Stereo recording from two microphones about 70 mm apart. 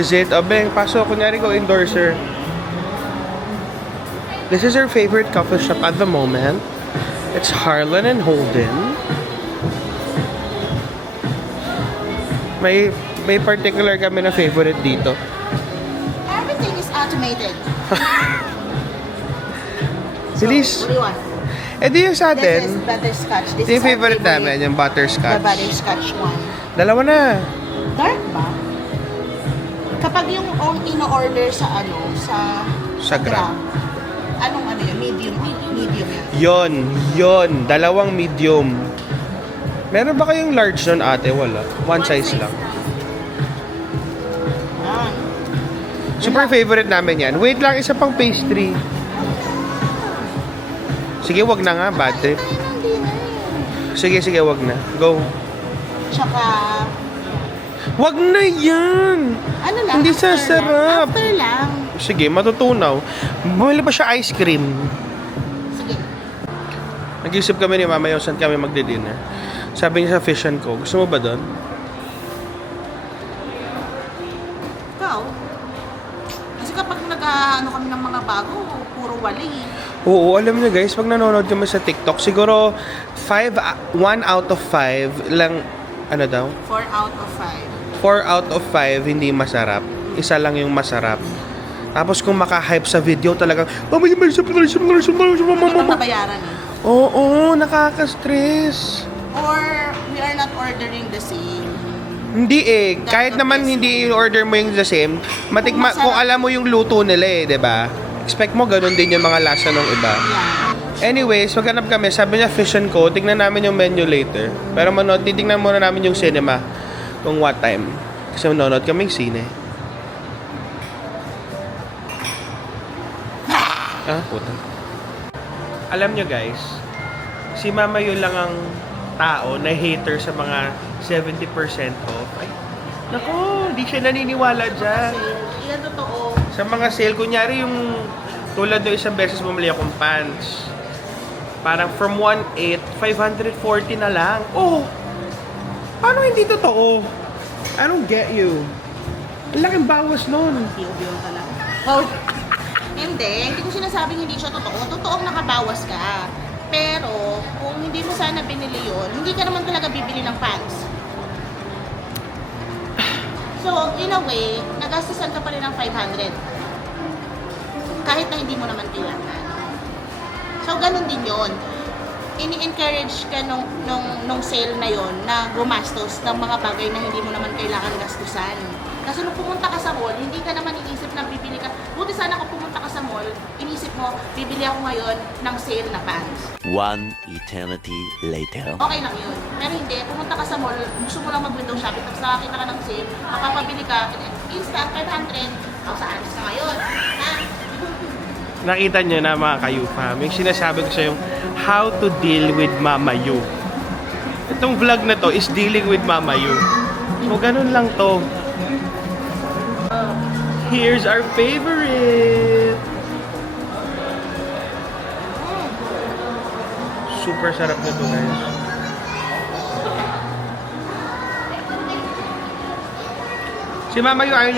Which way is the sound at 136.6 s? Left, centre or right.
Centre.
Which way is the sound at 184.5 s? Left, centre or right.
Centre.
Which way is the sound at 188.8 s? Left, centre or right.
Centre.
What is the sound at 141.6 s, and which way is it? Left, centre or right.
Speech, centre.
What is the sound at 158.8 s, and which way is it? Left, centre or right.
A woman's voice, centre.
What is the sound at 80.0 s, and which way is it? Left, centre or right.
Speech, centre.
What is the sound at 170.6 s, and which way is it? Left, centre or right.
A woman's voice, centre.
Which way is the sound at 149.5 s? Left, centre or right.
Left.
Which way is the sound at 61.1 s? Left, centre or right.
Left.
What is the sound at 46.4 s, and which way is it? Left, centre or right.
Speech, centre.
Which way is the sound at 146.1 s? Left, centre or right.
Left.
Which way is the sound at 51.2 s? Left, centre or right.
Centre.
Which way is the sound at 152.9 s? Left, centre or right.
Centre.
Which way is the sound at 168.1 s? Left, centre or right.
Centre.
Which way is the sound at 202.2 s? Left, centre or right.
Centre.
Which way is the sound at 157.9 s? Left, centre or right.
Centre.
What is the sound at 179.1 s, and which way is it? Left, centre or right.
A woman's voice, centre.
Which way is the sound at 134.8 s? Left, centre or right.
Centre.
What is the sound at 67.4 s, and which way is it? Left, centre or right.
Speech, centre.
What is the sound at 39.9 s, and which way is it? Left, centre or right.
A man's voice, centre.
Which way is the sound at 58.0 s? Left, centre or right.
Centre.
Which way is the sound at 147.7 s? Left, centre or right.
Left.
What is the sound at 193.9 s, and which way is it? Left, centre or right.
Speech, centre.